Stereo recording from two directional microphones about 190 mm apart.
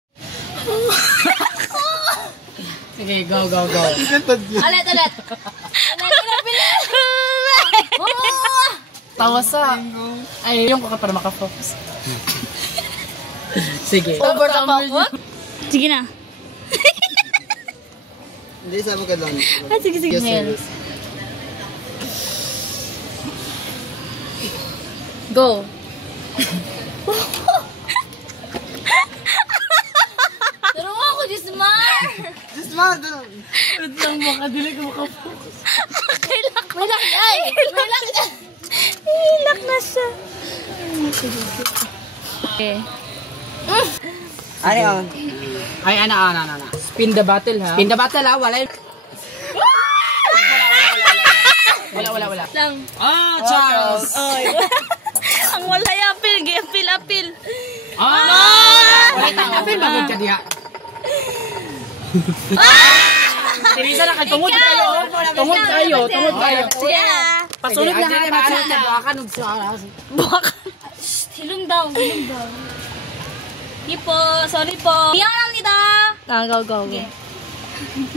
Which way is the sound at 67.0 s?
60° right (ahead or behind).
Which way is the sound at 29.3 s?
20° right (ahead or behind).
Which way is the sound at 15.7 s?
40° right (ahead or behind).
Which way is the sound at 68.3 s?
45° right (ahead or behind).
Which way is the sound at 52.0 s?
20° right (ahead or behind).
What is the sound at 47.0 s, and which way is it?
Speech, 50° right (ahead or behind).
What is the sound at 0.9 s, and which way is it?
Laughter, 15° left (ahead or behind).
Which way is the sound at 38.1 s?
20° left (ahead or behind).